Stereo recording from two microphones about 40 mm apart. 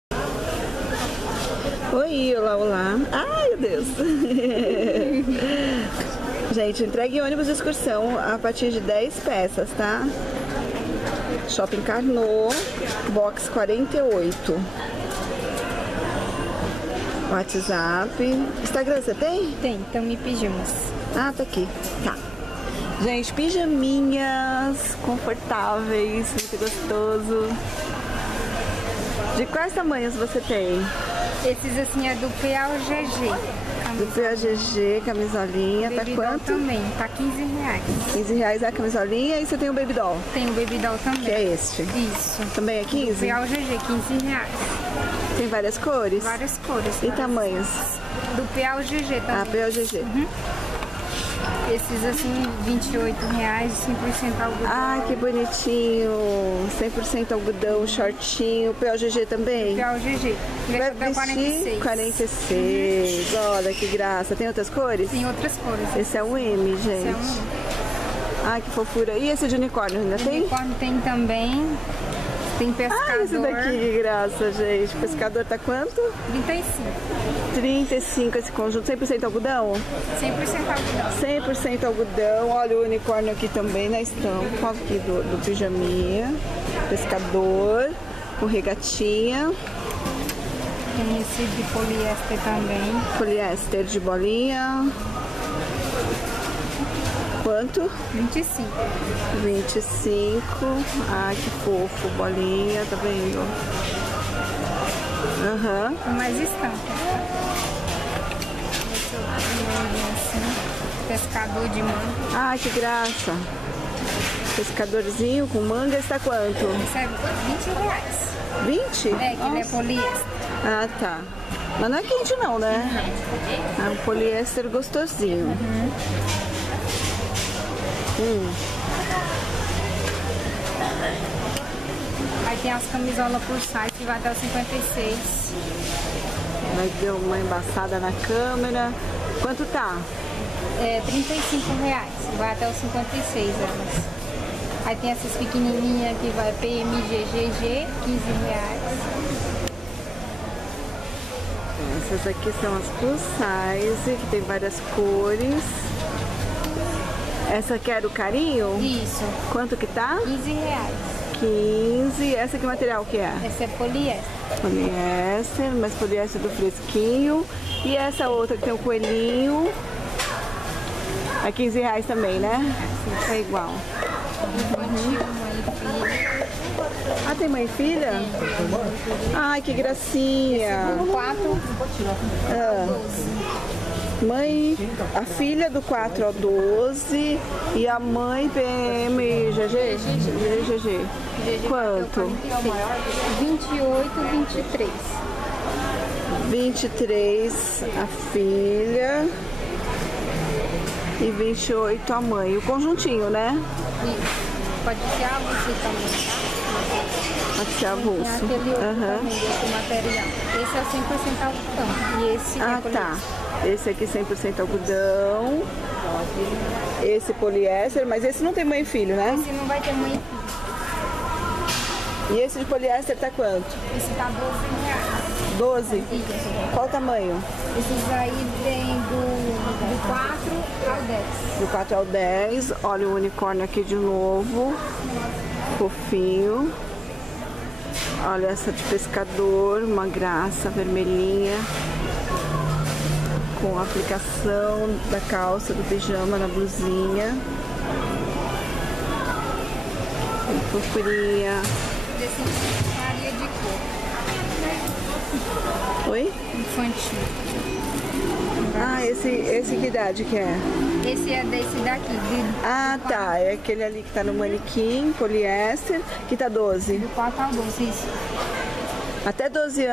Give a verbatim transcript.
Oi, olá, olá. Ai, meu Deus. Gente, entregue ônibus de excursão a partir de dez peças, tá? Shopping Carnot, box quarenta e oito. WhatsApp. Instagram você tem? Tem, então me pijamas. Ah, tá aqui. Tá. Gente, pijaminhas confortáveis, muito gostoso. De quais tamanhos você tem? Esses assim é do P A G G. Do P A G G, camisolinha. Baby tá quanto? Também, tá quinze reais. quinze reais a camisolinha e você tem o Baby Doll? Tem o Baby Doll também. Que é este? Isso. Também é quinze? Do P A G G, quinze reais. Tem várias cores? Várias cores. E várias tamanhos? Cores. Do P A G G também. Ah, P A G G. Uhum. Esses assim, vinte e oito reais, cem por cento algodão. Ah, que bonitinho. cem por cento algodão, shortinho. P A G G também? P A G G. Vai vestir quarenta e seis. quarenta e seis. Uhum. Olha que graça. Tem outras cores? Tem outras cores. Esse é o M, gente. Esse é um M. Ah, que fofura. E esse de unicórnio ainda tem? Unicórnio tem também. Tem pescador. Ah, esse daqui, que graça, gente. Pescador tá quanto? trinta e cinco. trinta e cinco esse conjunto. cem por cento algodão? cem por cento algodão. cem por cento algodão. Olha o unicórnio aqui também na estampa. Aqui do, do pijaminha. Pescador. Com regatinha. Tem esse de poliéster também. Poliéster de bolinha. Quanto? vinte e cinco. vinte e cinco. Ah, que fofo. Bolinha, tá vendo? Aham. Uhum. Com mais estampa. Esse outro assim. Pescador de manga. Ah, que graça. Pescadorzinho com manga está quanto? Esse é vinte reais. vinte? É, que ele é poliéster. Ah, tá. Mas não é quente não, né? Uhum. É um poliéster gostosinho. Uhum. Hum. Aí tem as camisolas por size que vai até o cinquenta e seis. Vai dar uma embaçada na câmera. Quanto tá? É trinta e cinco reais. Vai até o cinquenta e seis elas. Aí tem essas pequenininhas que vai P M G G G, quinze reais. Essas aqui são as plus size, que tem várias cores. Essa aqui é do carinho? Isso. Quanto que tá? quinze reais. quinze. Essa que material que é? Essa é poliéster. Poliéster, mas poliéster do fresquinho. E essa outra que tem o coelhinho. É quinze reais também, né? É igual. Uhum. Ah, tem mãe e filha? Sim. Ai, que gracinha. Esse quatro. Ah. Mãe, a filha do quatro ao doze e a mãe P M G G? G G. Quanto? vinte e oito, vinte e três. vinte e três a filha e vinte e oito a mãe. O conjuntinho, né? Isso. Pode ser avulso também, tá? Pode ser avulso. Tem aquele outro uhum. também, esse material. Esse é cem por cento algodão. E esse ah, é tá. Esse aqui cem por cento algodão. Esse poliéster, mas esse não tem mãe e filho, né? Esse não vai ter mãe e filho. E esse de poliéster tá quanto? Esse tá doze reais. doze? Isso. Qual o tamanho? Esses aí tem do, do quatro ao dez. Do quatro ao dez. Olha o unicórnio aqui de novo. Fofinho. Olha essa de pescador, uma graça, vermelhinha. Com a aplicação da calça, do pijama na blusinha. Fofurinha. Maria de cor. Oi? Infantil. Ah, esse, esse que idade que é? Esse é desse daqui. De, ah, de tá. É aquele ali que tá no manequim, poliéster, que tá doze. De quatro ao doze, isso. Até doze anos.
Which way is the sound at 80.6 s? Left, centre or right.
Centre.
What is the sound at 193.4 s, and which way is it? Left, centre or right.
Speech, left.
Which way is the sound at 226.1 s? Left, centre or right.
Centre.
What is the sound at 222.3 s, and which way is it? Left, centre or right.
Speech, centre.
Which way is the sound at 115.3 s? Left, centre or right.
Centre.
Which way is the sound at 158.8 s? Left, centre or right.
Centre.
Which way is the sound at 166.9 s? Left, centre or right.
Centre.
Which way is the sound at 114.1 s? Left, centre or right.
Centre.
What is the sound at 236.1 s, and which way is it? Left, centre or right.
Speech, left.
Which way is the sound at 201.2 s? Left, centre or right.
Centre.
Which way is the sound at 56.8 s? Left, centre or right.
Centre.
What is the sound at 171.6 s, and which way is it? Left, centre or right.
Speech, left.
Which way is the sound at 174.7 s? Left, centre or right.
Left.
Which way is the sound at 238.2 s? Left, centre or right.
Left.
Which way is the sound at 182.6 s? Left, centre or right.
Left.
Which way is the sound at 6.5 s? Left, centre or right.
Centre.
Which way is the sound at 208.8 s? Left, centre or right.
Centre.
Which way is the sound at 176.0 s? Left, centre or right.
Centre.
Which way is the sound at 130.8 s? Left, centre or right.
Centre.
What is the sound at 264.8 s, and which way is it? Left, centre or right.
Speech, centre.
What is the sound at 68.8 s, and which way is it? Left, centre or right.
Speech, centre.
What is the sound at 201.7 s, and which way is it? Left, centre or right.
Speech, left.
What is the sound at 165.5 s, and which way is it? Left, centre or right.
Speech, left.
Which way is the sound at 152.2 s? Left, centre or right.
Centre.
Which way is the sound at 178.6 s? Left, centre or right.
Centre.